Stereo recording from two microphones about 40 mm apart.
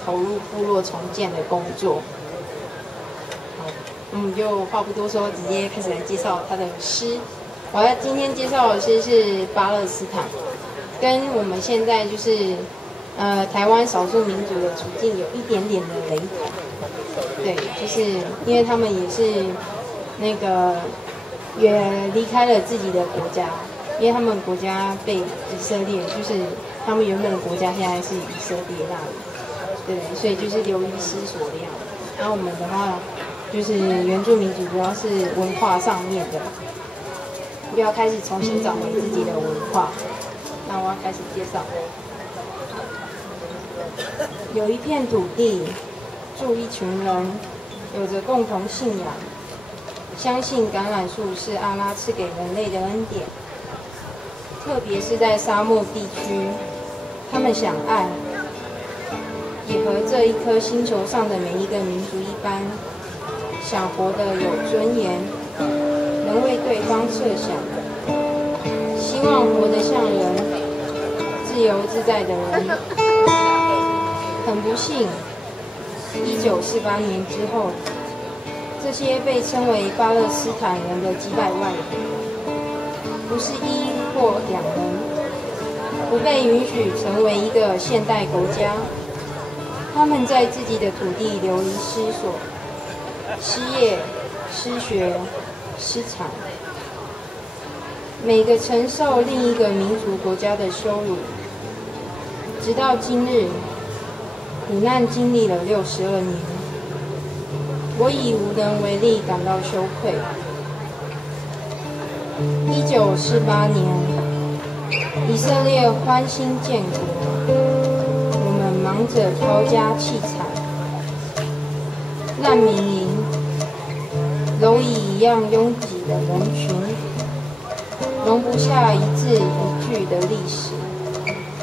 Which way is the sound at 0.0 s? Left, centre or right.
Centre.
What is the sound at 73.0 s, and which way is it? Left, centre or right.
Music, left.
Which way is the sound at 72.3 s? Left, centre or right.
Centre.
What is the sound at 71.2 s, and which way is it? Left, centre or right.
Music, left.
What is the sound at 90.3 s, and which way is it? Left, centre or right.
A woman's voice, left.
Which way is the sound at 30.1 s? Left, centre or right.
Left.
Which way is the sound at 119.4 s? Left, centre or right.
Centre.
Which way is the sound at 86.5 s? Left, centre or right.
Centre.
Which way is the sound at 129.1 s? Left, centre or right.
Left.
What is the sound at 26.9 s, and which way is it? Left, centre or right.
Speech, centre.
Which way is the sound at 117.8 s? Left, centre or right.
Left.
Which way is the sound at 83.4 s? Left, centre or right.
Left.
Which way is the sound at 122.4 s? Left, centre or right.
Centre.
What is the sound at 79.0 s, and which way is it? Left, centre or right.
A woman's voice, left.